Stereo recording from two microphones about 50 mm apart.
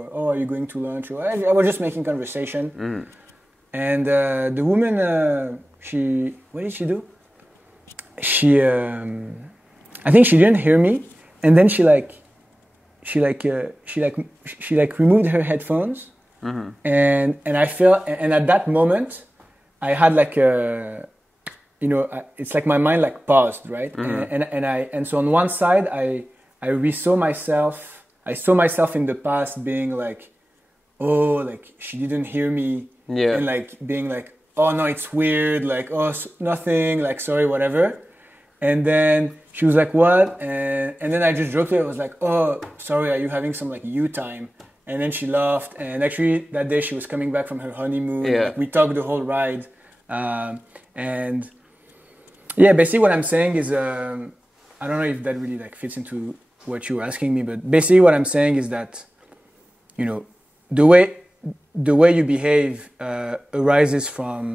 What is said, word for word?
oh, are you going to lunch? Or I, I was just making conversation. Mm. And uh, the woman, uh, she, what did she do? She, um, I think she didn't hear me. And then she like, she like, uh, she like, she like removed her headphones. Mm-hmm. And, and I felt, and at that moment, I had like a, you know, it's like my mind like paused, right? Mm-hmm. And, and, and I, and so on one side, I, I re-saw myself, I saw myself in the past being like, oh, like she didn't hear me. Yeah. And like being like, oh no, it's weird. Like, oh, nothing, like, sorry, whatever. And then she was like, what? And, and then I just joked to her. I was like, oh, sorry, are you having some like you time? And then she laughed. And actually that day she was coming back from her honeymoon. Yeah. Like, we talked the whole ride. Um, and yeah, basically what I'm saying is, um, I don't know if that really like fits into what you were asking me, but basically what I'm saying is that, you know, the way, the way you behave uh, arises from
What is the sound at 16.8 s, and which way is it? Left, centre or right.
Speech, right.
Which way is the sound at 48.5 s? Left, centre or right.
Right.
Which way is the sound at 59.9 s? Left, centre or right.
Right.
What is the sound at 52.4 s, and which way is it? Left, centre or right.
A man's voice, right.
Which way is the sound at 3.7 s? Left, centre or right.
Right.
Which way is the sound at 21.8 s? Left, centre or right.
Right.